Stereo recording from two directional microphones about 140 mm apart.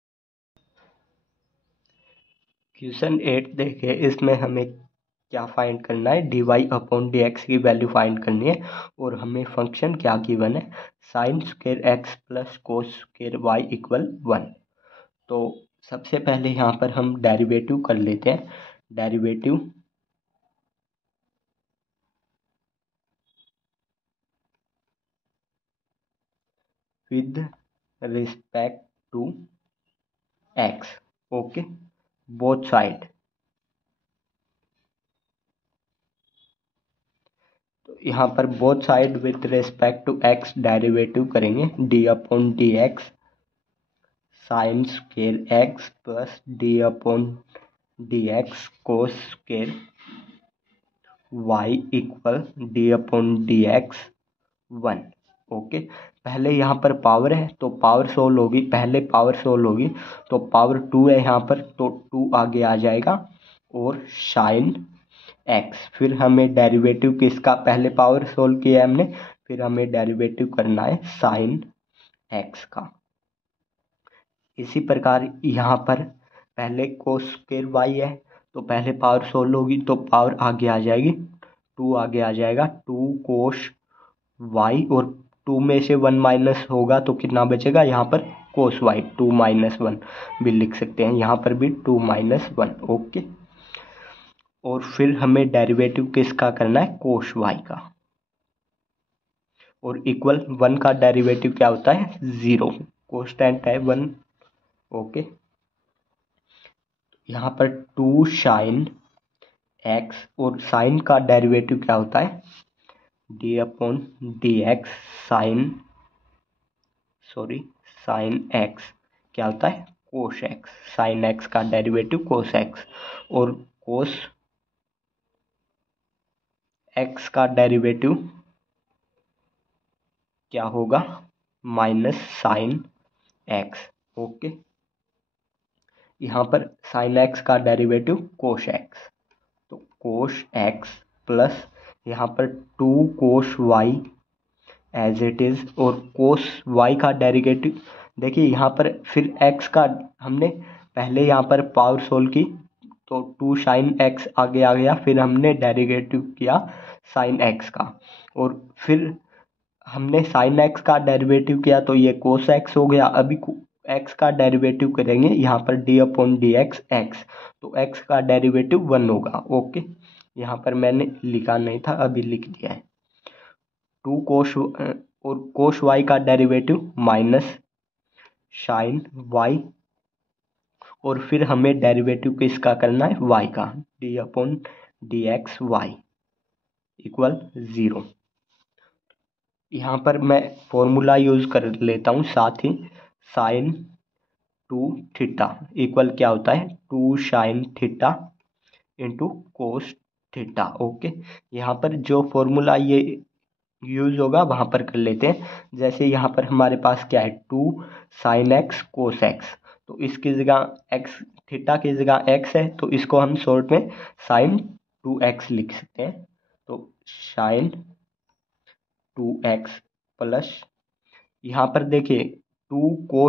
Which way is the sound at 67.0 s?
25° left (ahead or behind).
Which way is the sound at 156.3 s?
15° left (ahead or behind).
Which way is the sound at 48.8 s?
10° left (ahead or behind).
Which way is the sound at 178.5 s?
15° left (ahead or behind).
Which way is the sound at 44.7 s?
30° left (ahead or behind).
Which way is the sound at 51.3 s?
20° left (ahead or behind).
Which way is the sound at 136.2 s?
25° left (ahead or behind).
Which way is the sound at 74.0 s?
20° left (ahead or behind).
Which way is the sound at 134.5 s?
20° left (ahead or behind).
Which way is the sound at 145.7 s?
5° left (ahead or behind).